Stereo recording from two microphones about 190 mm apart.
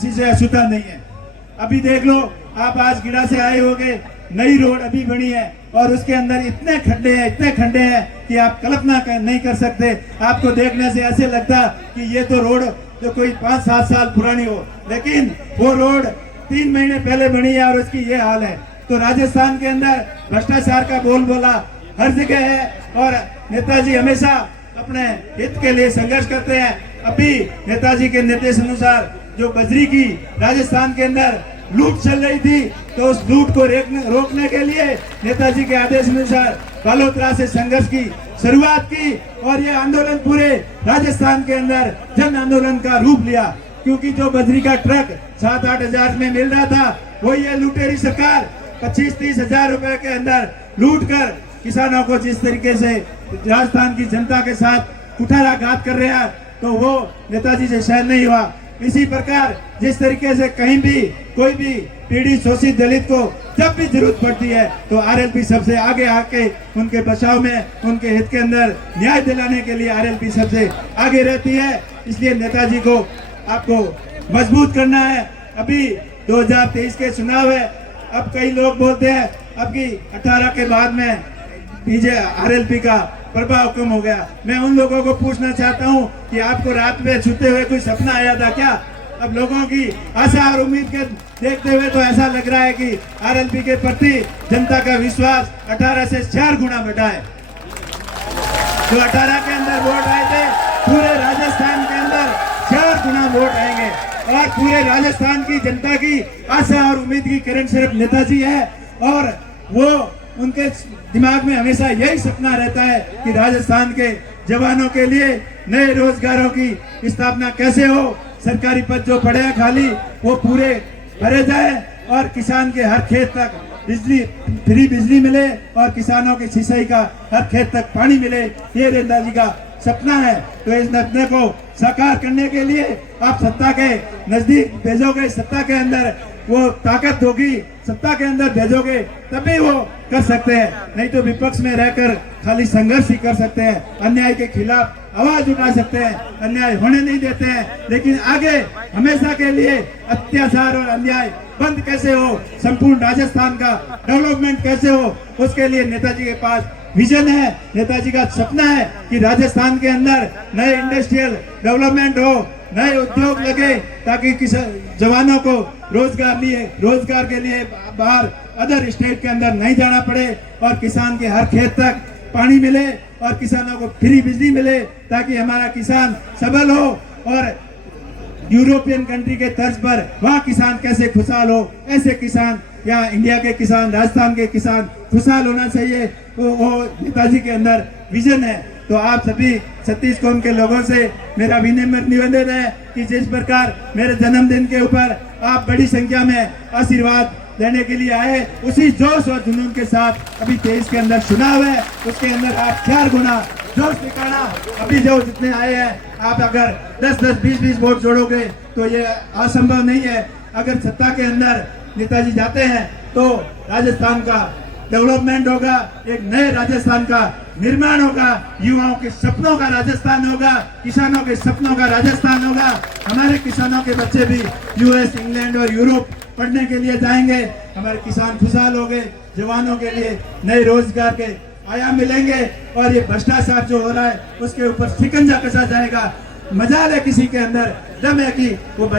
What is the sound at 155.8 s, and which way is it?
A man's voice, 50° left (ahead or behind).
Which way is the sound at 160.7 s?
15° right (ahead or behind).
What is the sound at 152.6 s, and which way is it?
A man's voice, 50° left (ahead or behind).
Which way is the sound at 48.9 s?
50° left (ahead or behind).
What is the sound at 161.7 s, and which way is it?
A man's voice, 50° left (ahead or behind).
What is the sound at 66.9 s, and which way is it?
Speech, 45° left (ahead or behind).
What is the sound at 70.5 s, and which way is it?
Speech, 40° left (ahead or behind).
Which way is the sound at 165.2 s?
50° left (ahead or behind).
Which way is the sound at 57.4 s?
50° left (ahead or behind).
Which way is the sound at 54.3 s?
50° left (ahead or behind).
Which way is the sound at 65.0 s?
45° left (ahead or behind).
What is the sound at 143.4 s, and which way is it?
A man's voice, 50° left (ahead or behind).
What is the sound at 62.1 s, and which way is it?
Speech, 50° left (ahead or behind).